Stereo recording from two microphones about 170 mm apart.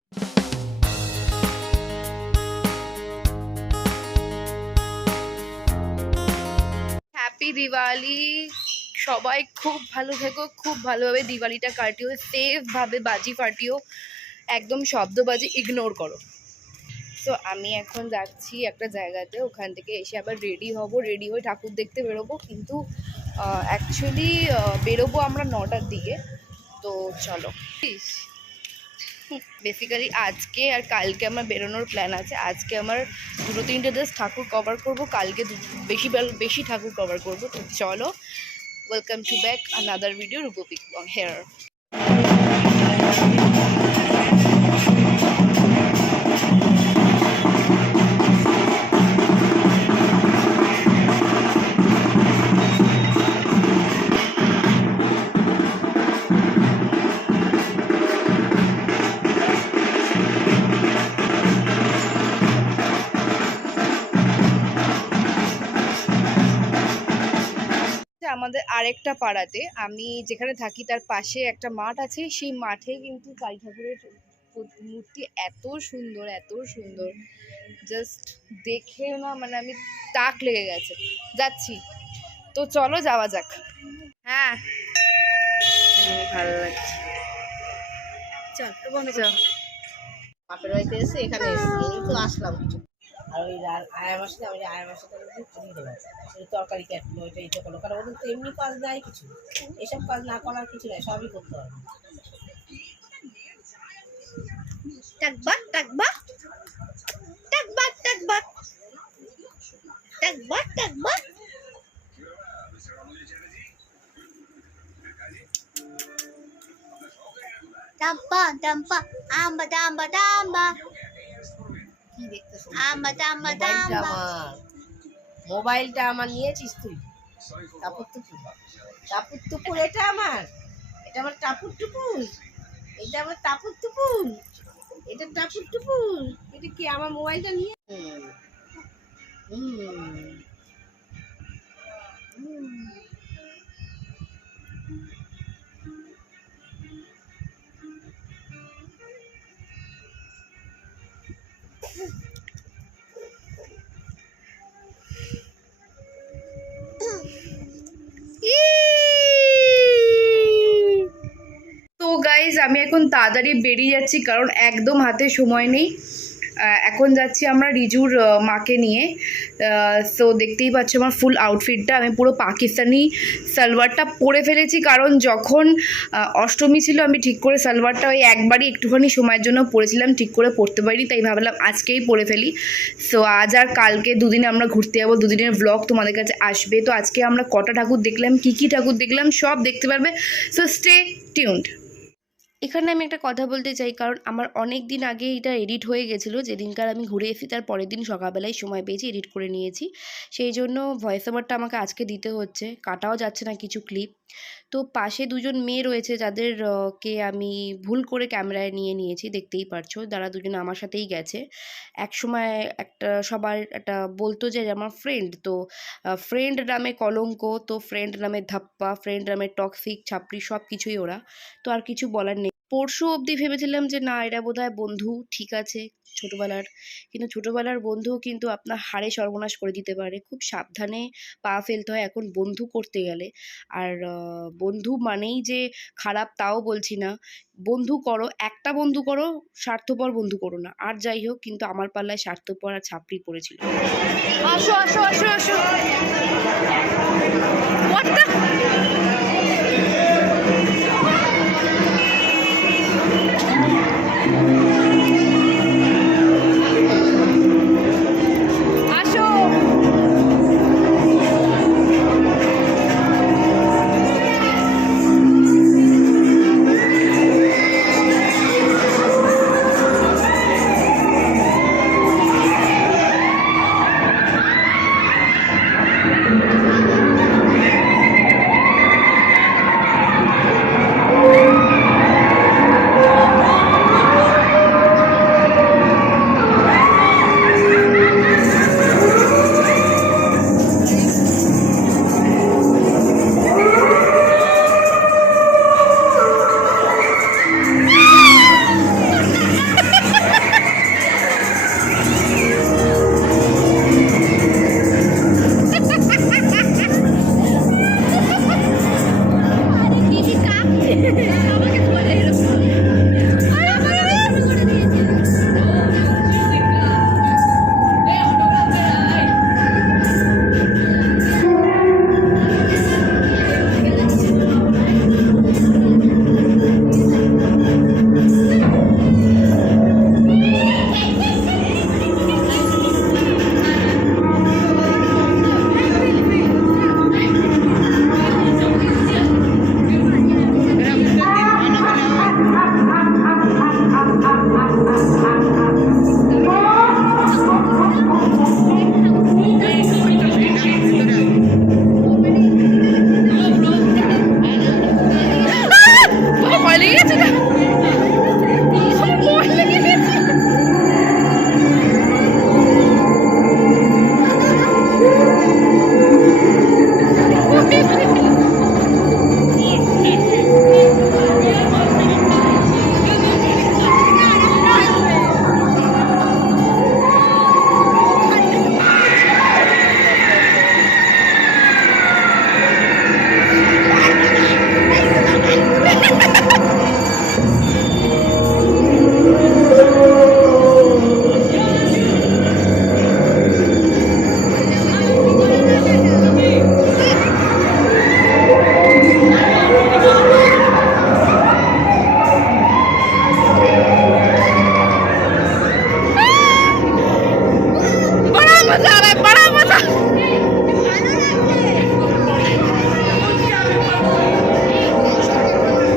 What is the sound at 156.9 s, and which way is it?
Babbling, 25° left (ahead or behind).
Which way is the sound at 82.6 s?
Centre (ahead or behind).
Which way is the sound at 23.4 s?
5° right (ahead or behind).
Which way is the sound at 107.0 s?
Centre (ahead or behind).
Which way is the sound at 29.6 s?
Centre (ahead or behind).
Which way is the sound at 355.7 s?
20° left (ahead or behind).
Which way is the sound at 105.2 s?
Centre (ahead or behind).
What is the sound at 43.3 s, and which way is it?
Music, 20° left (ahead or behind).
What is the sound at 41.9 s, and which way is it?
Music, 5° right (ahead or behind).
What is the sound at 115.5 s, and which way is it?
Music, 10° left (ahead or behind).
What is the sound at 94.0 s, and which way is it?
Speech, 40° right (ahead or behind).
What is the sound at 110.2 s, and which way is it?
Speech, centre (ahead or behind).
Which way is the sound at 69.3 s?
Centre (ahead or behind).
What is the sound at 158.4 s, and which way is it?
Siren, 10° left (ahead or behind).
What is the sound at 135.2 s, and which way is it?
A woman's voice, 25° left (ahead or behind).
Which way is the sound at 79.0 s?
10° left (ahead or behind).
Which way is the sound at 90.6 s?
Centre (ahead or behind).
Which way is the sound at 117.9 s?
Centre (ahead or behind).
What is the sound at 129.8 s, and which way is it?
Speech, 10° left (ahead or behind).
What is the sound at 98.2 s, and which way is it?
Speech, 35° right (ahead or behind).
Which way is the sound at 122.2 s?
Centre (ahead or behind).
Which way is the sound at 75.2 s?
5° right (ahead or behind).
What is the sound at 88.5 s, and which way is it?
Speech, 65° left (ahead or behind).